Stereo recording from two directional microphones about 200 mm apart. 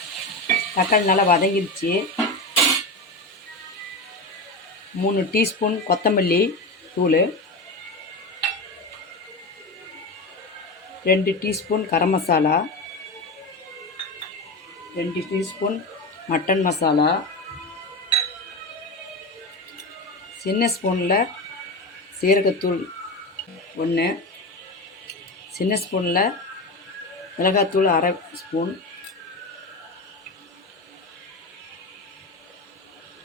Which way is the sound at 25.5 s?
55° left (ahead or behind).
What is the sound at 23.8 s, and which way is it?
Speech, 60° left (ahead or behind).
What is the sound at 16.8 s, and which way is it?
Speech, 55° left (ahead or behind).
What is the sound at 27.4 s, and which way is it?
Speech, 45° left (ahead or behind).